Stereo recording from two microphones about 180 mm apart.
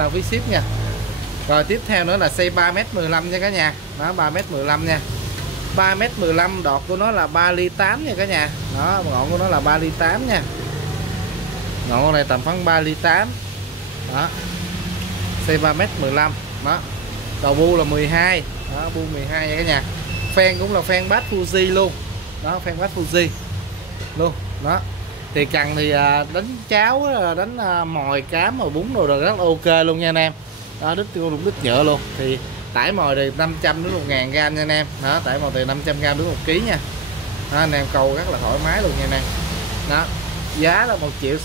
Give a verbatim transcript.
Phí ship nha. Rồi tiếp theo nữa là size ba mét mười lăm nha cả nhà. Đó, ba mét mười lăm nha. ba mét mười lăm, đọt của nó là ba ly tám nha cả nhà. Đó, ngọn của nó là ba ly tám nha. Ngọn con này tầm khoảng ba ly tám. Đó. Size ba mét mười lăm. Đó. Đầu bu là mười hai. Đó, bu mười hai nha cả nhà. Phen cũng là phen bass Fuji luôn. Đó, phen bass Fuji luôn. Đó. Thì cần thì đánh cháo, đánh mồi cám rồi bún rồi rất là ok luôn nha anh em. Đó, đít cũng đít nhựa luôn. Thì tải mồi thì năm trăm đến một ngàn gram nha anh em. Đó, tải mồi từ năm trăm gram đến một ký nha. Đó, anh em câu rất là thoải mái luôn nha anh em. Đó, giá là một triệu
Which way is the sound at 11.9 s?
65° right (ahead or behind).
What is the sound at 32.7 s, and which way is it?
Speech, 60° right (ahead or behind).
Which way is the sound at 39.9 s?
65° right (ahead or behind).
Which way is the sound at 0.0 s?
60° right (ahead or behind).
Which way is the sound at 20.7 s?
65° right (ahead or behind).